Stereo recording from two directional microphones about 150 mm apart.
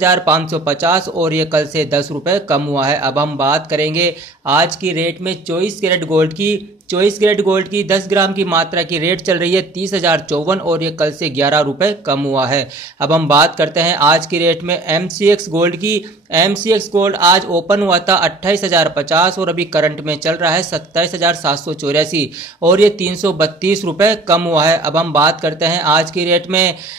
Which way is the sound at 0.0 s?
15° right (ahead or behind).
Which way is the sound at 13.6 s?
15° right (ahead or behind).